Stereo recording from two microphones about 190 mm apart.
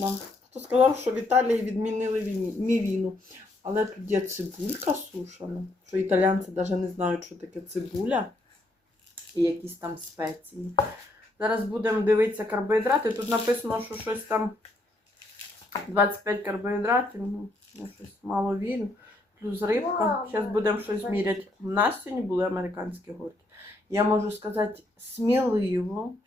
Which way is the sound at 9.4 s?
10° right (ahead or behind).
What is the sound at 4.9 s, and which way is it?
Speech, 40° right (ahead or behind).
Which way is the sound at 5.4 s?
20° right (ahead or behind).